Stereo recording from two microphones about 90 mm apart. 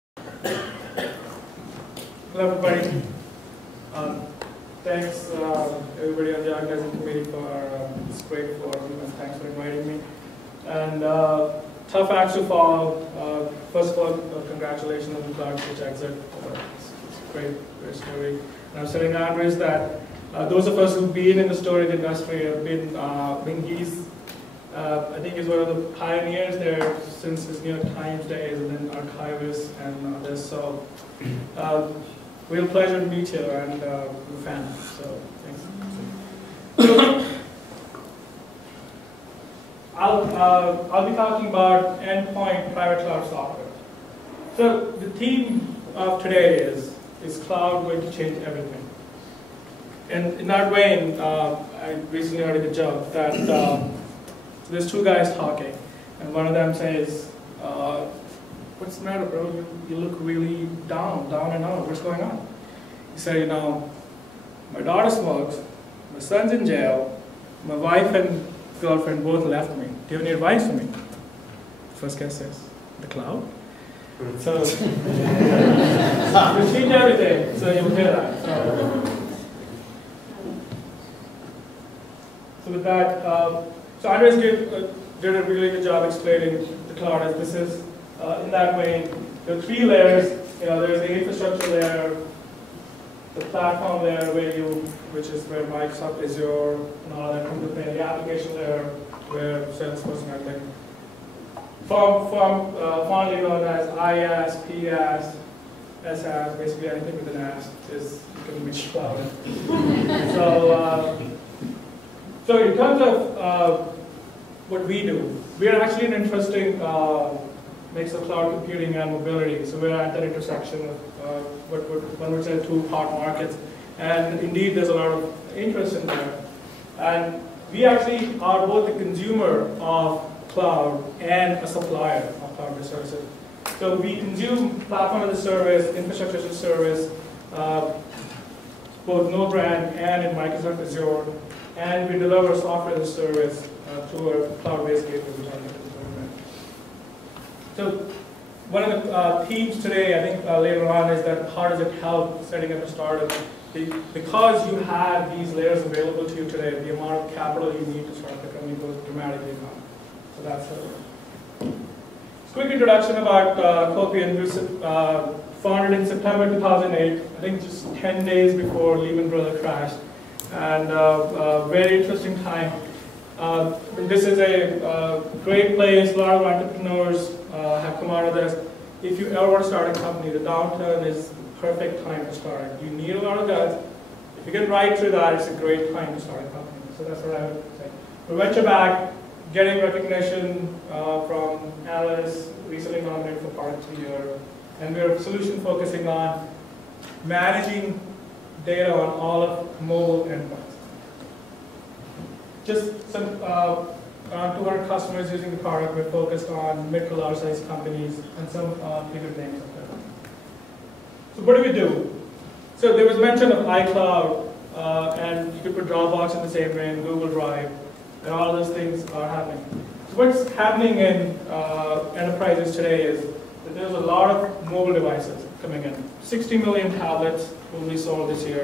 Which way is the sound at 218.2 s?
5° left (ahead or behind).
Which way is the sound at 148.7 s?
5° right (ahead or behind).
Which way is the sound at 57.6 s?
Centre (ahead or behind).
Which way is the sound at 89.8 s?
5° right (ahead or behind).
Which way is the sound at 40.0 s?
Centre (ahead or behind).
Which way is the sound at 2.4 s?
5° right (ahead or behind).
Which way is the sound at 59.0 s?
Centre (ahead or behind).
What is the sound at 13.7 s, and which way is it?
A man's voice, 5° right (ahead or behind).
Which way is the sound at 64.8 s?
5° right (ahead or behind).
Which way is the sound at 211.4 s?
Centre (ahead or behind).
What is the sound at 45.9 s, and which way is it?
A man's voice, 5° right (ahead or behind).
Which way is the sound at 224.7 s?
5° left (ahead or behind).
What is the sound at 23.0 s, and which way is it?
Mantra, centre (ahead or behind).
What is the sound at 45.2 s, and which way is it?
A man's voice, centre (ahead or behind).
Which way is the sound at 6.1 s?
5° right (ahead or behind).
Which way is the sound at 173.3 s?
5° left (ahead or behind).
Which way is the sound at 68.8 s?
10° right (ahead or behind).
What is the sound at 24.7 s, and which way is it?
A man's voice, 5° left (ahead or behind).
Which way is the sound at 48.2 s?
Centre (ahead or behind).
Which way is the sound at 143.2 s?
15° right (ahead or behind).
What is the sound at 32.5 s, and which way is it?
A man's voice, centre (ahead or behind).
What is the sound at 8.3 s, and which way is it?
A man's voice, 5° right (ahead or behind).